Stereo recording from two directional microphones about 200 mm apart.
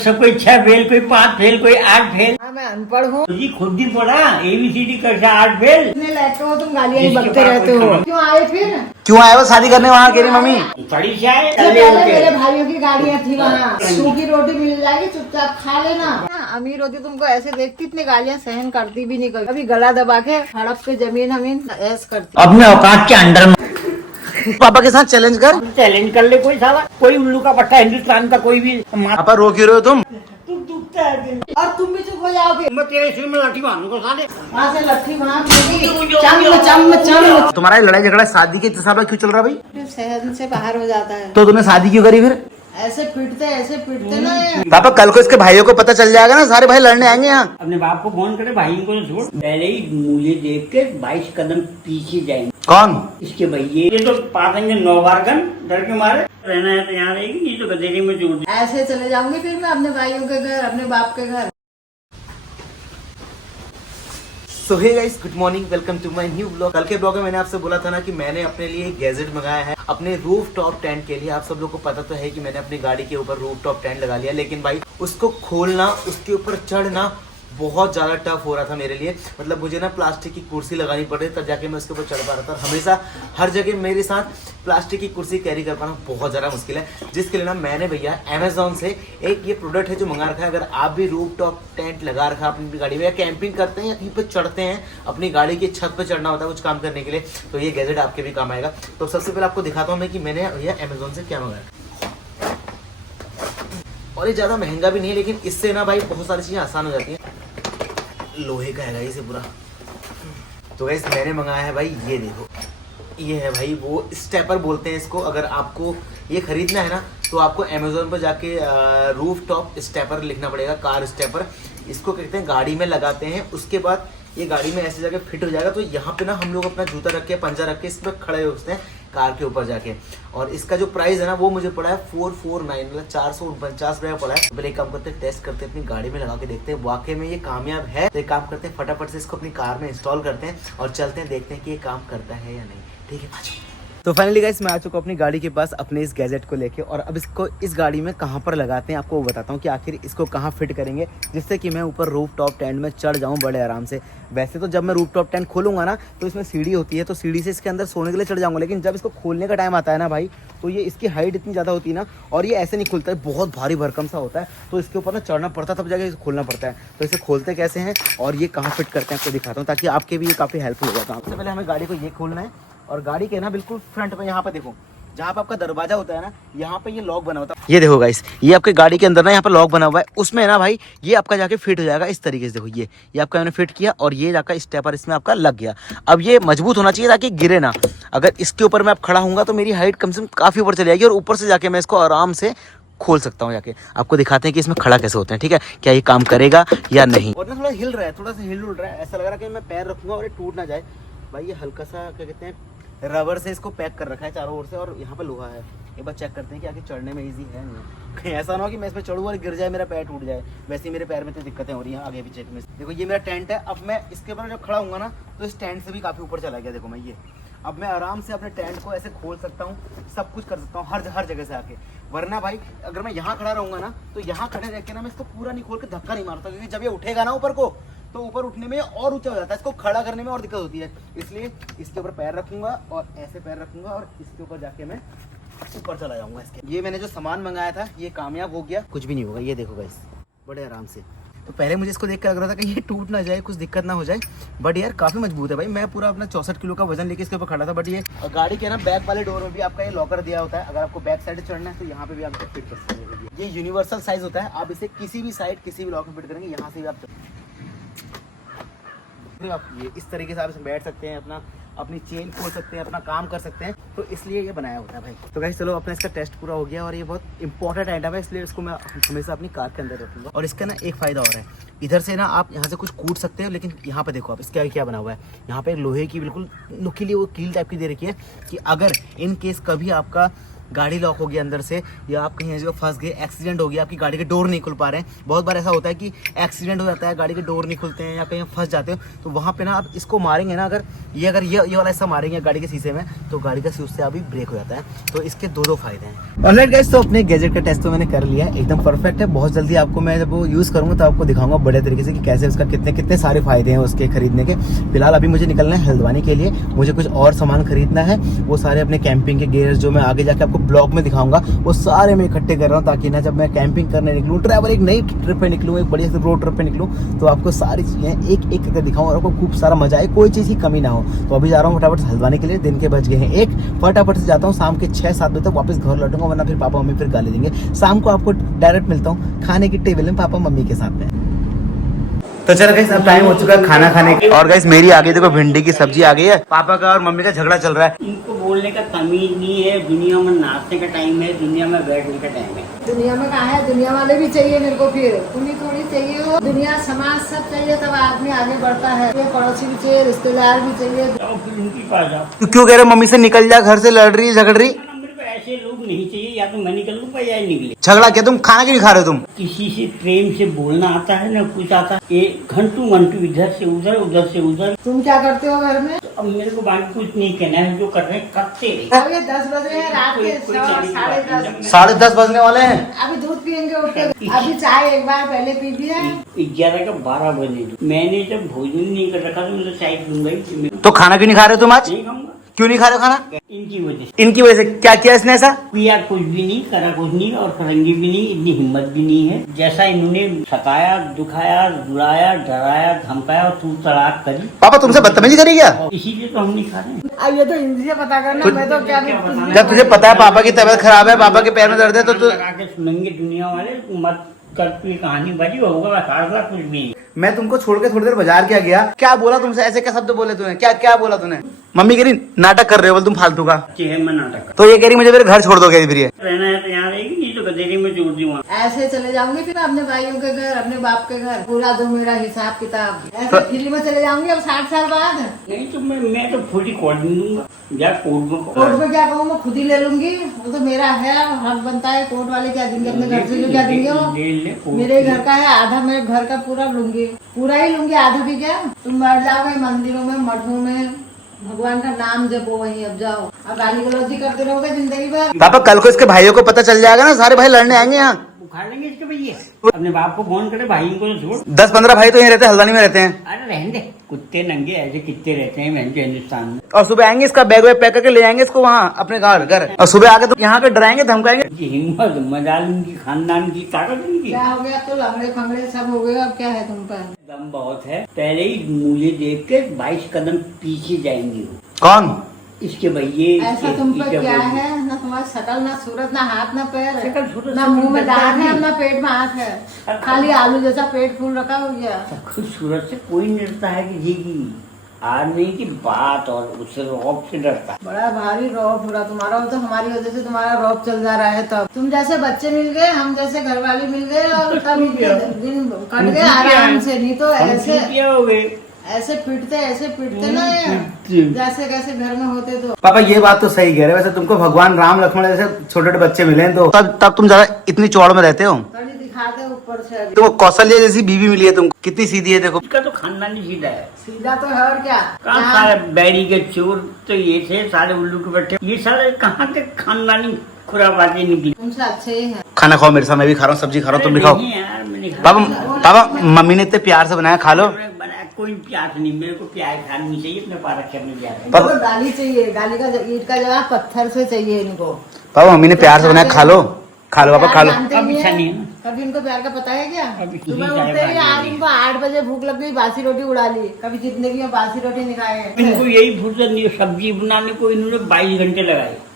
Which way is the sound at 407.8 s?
15° left (ahead or behind).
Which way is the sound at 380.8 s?
5° right (ahead or behind).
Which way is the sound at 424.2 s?
Centre (ahead or behind).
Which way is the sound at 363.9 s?
35° right (ahead or behind).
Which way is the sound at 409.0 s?
5° right (ahead or behind).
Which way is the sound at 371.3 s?
5° left (ahead or behind).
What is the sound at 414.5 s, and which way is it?
A man's voice, 10° right (ahead or behind).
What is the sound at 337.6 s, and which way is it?
A man's voice, 5° right (ahead or behind).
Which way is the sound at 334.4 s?
20° right (ahead or behind).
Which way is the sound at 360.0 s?
35° right (ahead or behind).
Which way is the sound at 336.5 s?
10° left (ahead or behind).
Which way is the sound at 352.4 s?
15° right (ahead or behind).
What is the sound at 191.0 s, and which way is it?
Speech, 5° left (ahead or behind).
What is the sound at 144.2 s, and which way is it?
Speech, centre (ahead or behind).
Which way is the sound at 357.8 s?
15° right (ahead or behind).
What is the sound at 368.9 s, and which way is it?
A man's voice, 10° right (ahead or behind).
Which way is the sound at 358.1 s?
15° right (ahead or behind).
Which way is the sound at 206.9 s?
Centre (ahead or behind).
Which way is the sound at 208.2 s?
Centre (ahead or behind).